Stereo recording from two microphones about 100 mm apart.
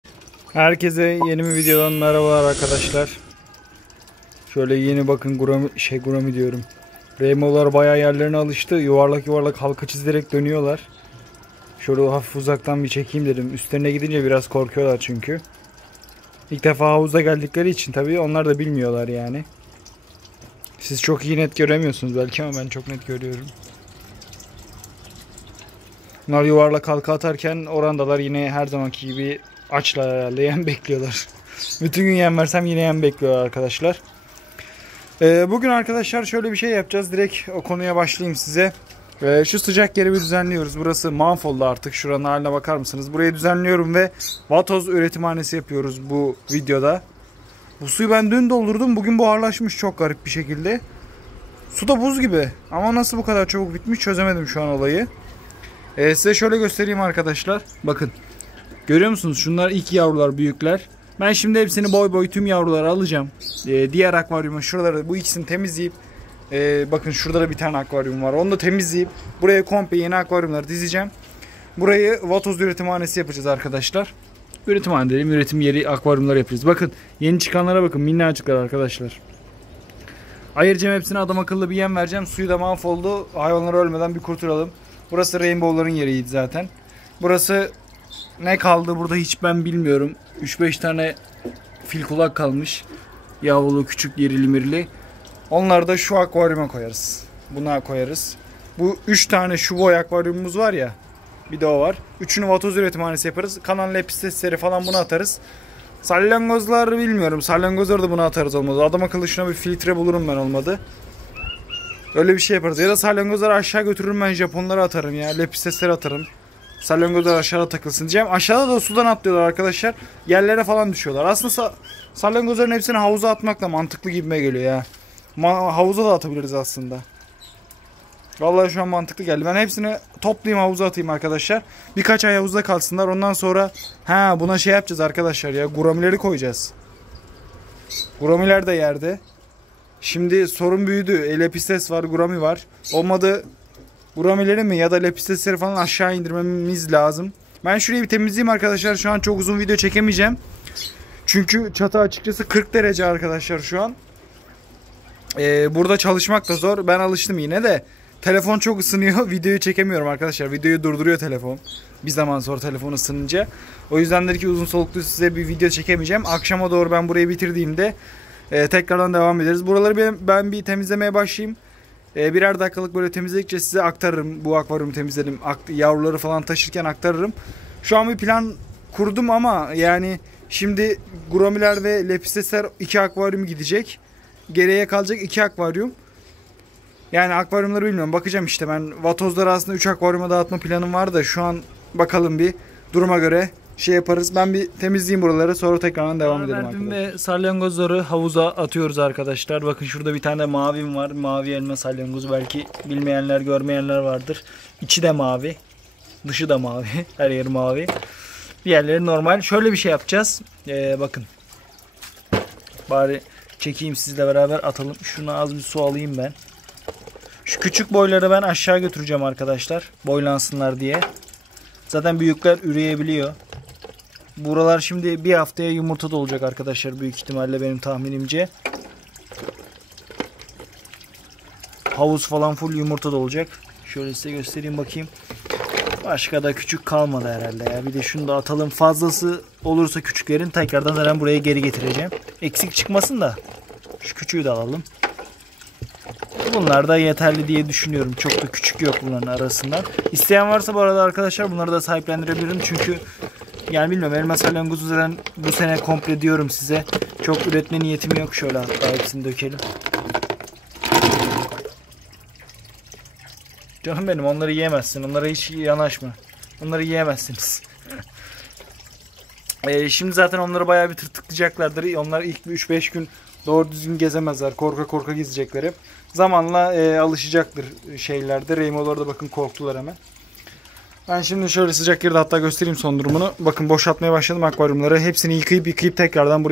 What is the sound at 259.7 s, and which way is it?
Typing, 45° right (ahead or behind).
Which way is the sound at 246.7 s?
10° right (ahead or behind).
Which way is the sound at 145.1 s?
5° right (ahead or behind).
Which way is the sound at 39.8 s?
40° right (ahead or behind).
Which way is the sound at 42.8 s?
35° right (ahead or behind).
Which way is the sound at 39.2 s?
50° right (ahead or behind).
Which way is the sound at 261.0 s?
45° right (ahead or behind).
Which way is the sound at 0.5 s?
15° left (ahead or behind).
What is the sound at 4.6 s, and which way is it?
Speech, 15° left (ahead or behind).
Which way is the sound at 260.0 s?
65° right (ahead or behind).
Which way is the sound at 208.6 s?
10° right (ahead or behind).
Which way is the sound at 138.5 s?
15° right (ahead or behind).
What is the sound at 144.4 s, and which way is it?
Speech, 30° right (ahead or behind).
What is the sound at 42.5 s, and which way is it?
Speech, 20° right (ahead or behind).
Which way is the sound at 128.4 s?
15° right (ahead or behind).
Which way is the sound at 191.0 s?
20° right (ahead or behind).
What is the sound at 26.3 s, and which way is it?
Speech, 10° left (ahead or behind).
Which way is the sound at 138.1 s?
35° right (ahead or behind).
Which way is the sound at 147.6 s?
10° right (ahead or behind).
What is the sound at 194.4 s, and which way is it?
Speech, 20° right (ahead or behind).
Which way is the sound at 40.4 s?
25° right (ahead or behind).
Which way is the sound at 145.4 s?
20° right (ahead or behind).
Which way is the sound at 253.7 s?
10° right (ahead or behind).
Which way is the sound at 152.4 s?
20° right (ahead or behind).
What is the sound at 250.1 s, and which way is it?
Speech, 10° right (ahead or behind).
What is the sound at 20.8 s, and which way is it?
Speech, 10° left (ahead or behind).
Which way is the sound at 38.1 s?
25° right (ahead or behind).